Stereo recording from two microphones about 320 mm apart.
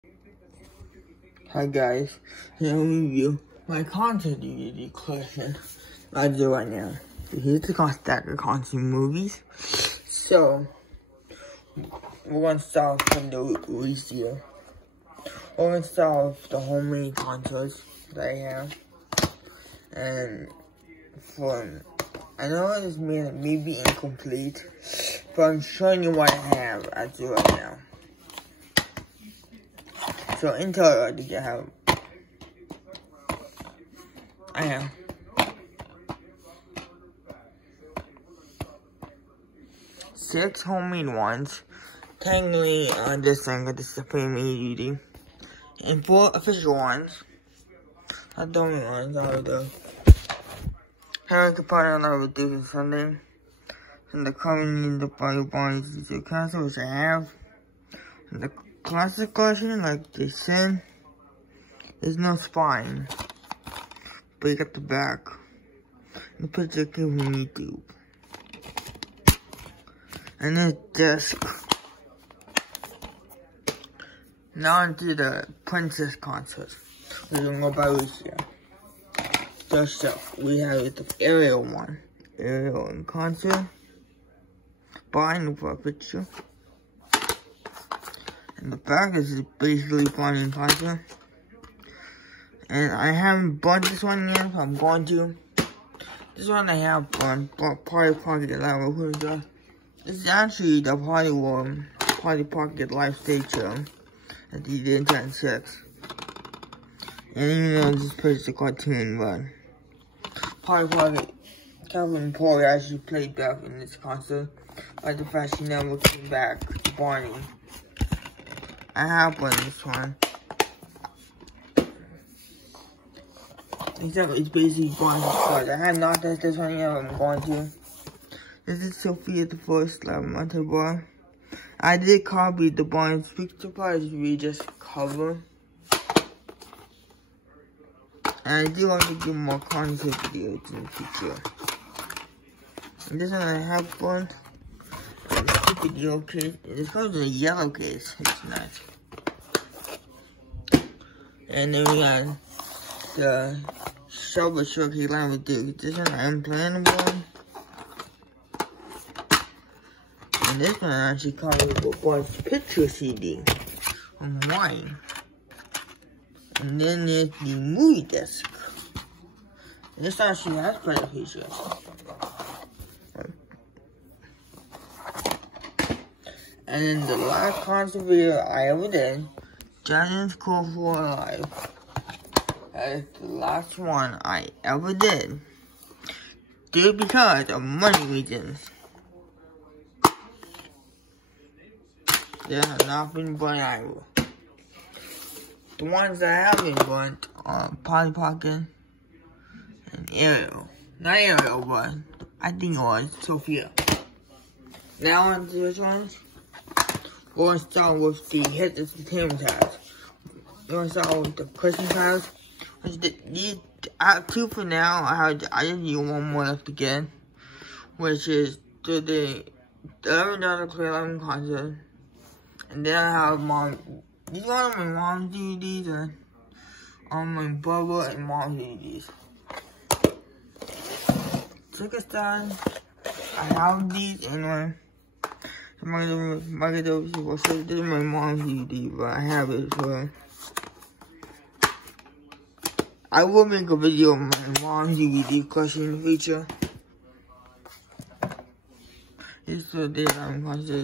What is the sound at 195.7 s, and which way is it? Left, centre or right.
Speech, right.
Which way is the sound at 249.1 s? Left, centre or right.
Centre.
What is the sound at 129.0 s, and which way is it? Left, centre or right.
Speech, centre.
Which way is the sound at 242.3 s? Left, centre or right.
Centre.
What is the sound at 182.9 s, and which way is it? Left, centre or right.
Speech, centre.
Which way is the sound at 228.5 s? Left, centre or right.
Centre.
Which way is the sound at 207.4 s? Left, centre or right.
Right.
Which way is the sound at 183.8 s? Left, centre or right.
Centre.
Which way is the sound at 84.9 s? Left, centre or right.
Centre.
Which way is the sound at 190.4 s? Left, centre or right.
Centre.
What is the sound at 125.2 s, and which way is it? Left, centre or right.
Speech, centre.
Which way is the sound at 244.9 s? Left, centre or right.
Centre.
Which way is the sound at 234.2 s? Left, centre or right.
Centre.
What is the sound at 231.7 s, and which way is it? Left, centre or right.
Speech, centre.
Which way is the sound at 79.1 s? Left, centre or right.
Right.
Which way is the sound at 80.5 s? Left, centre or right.
Centre.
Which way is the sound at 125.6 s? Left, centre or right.
Right.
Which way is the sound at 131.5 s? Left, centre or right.
Centre.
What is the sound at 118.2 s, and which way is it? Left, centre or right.
Typing, centre.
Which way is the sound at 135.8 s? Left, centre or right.
Centre.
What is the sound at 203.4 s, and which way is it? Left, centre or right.
Speech, right.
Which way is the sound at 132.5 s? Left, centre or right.
Centre.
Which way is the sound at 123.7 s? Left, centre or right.
Centre.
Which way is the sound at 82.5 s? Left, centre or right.
Centre.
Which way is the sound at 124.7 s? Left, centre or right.
Centre.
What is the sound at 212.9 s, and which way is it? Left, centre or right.
Speech, centre.